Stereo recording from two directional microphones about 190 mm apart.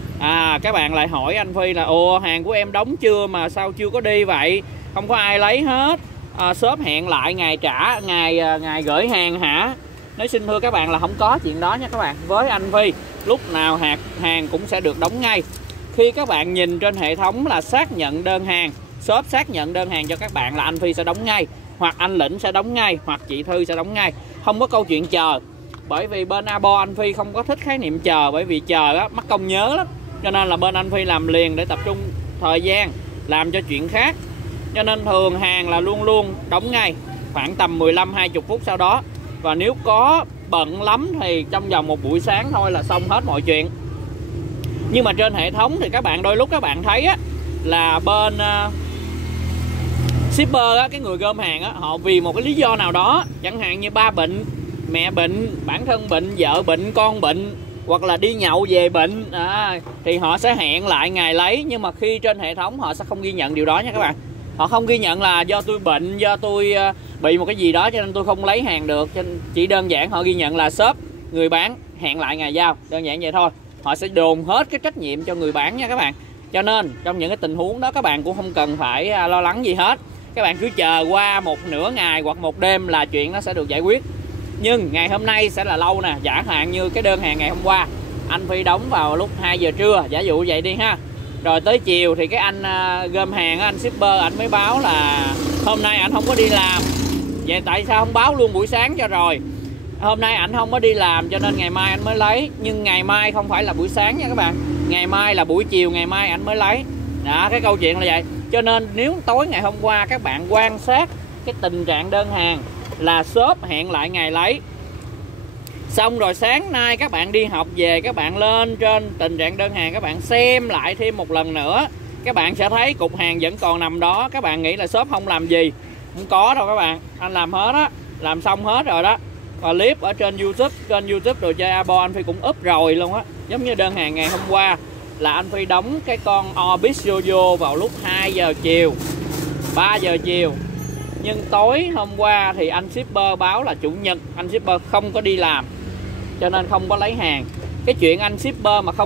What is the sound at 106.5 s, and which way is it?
Speech, 30° right (ahead or behind).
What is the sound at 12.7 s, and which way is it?
Speech, 35° right (ahead or behind).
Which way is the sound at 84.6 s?
35° right (ahead or behind).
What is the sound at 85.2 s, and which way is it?
Speech, 35° right (ahead or behind).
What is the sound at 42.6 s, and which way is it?
Speech, 40° right (ahead or behind).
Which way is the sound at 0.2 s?
40° right (ahead or behind).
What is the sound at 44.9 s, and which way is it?
Speech, 40° right (ahead or behind).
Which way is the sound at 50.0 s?
40° right (ahead or behind).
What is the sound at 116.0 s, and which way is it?
Speech, 40° right (ahead or behind).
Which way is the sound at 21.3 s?
30° right (ahead or behind).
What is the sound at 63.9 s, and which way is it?
Speech, 30° right (ahead or behind).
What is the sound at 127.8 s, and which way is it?
Speech, 40° right (ahead or behind).